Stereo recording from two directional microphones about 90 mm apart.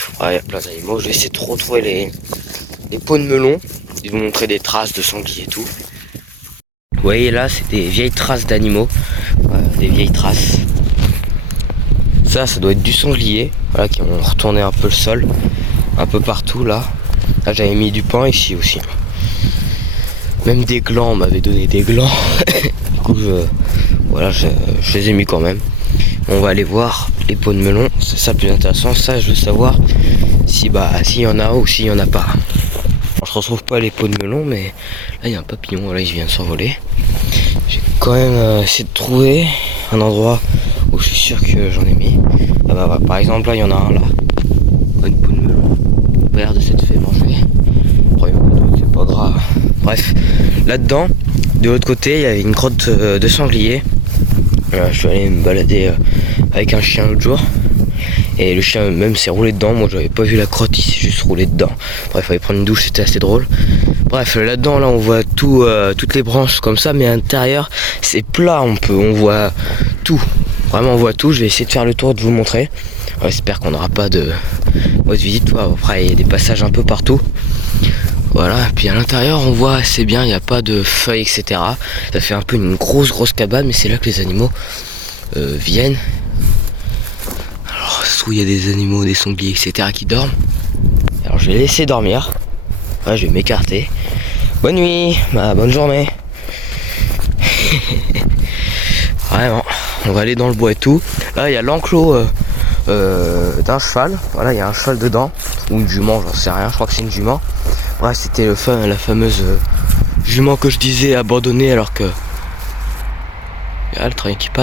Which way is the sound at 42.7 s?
25° right (ahead or behind).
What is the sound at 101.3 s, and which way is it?
Speech, 25° right (ahead or behind).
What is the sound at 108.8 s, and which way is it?
Speech, 25° right (ahead or behind).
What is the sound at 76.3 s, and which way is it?
Speech, 10° right (ahead or behind).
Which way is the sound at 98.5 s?
15° right (ahead or behind).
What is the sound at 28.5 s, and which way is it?
Speech, 55° right (ahead or behind).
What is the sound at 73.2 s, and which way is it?
Speech, centre (ahead or behind).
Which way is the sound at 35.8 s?
25° right (ahead or behind).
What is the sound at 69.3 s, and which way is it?
Speech, 45° right (ahead or behind).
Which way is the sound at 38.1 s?
40° right (ahead or behind).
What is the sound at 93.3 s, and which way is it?
Speech, 25° right (ahead or behind).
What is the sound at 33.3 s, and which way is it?
Speech, 30° right (ahead or behind).